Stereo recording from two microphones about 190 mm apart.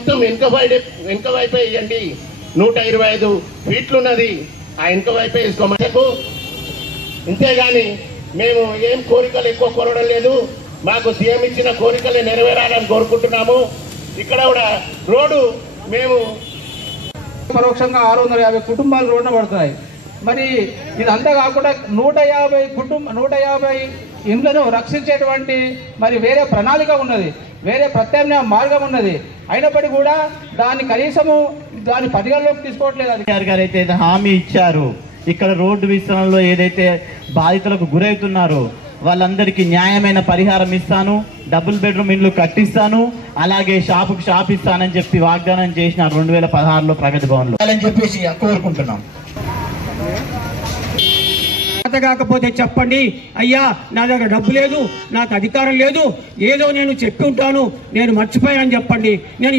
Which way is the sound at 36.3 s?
55° right (ahead or behind).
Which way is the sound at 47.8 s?
50° right (ahead or behind).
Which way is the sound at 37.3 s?
50° right (ahead or behind).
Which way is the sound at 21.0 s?
45° right (ahead or behind).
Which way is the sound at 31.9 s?
40° right (ahead or behind).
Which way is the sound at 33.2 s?
50° right (ahead or behind).